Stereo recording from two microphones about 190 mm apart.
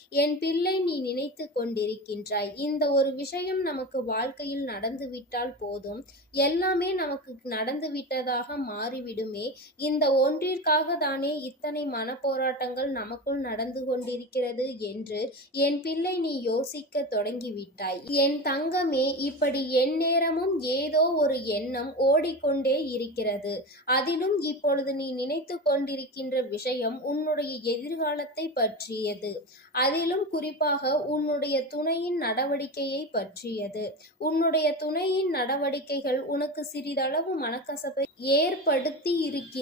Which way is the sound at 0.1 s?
55° left (ahead or behind).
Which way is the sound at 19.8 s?
55° left (ahead or behind).